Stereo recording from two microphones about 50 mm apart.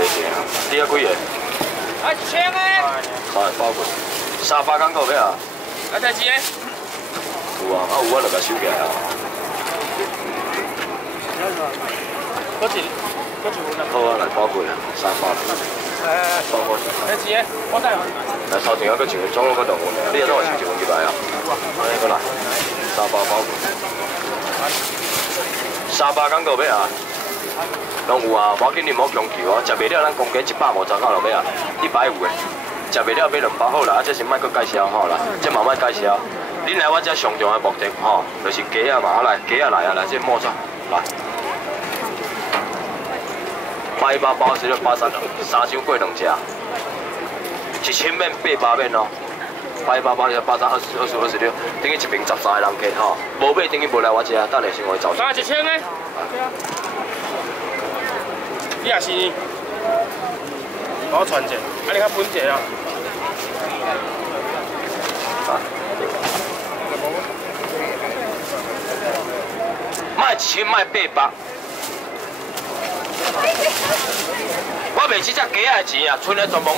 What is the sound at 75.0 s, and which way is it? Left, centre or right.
Speech, right.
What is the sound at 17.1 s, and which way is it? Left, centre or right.
Speech, right.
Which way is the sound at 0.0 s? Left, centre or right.
Centre.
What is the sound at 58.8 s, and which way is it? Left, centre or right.
Speech, right.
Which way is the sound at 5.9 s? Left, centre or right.
Centre.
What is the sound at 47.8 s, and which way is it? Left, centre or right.
Speech, right.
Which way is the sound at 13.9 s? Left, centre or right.
Centre.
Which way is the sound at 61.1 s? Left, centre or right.
Right.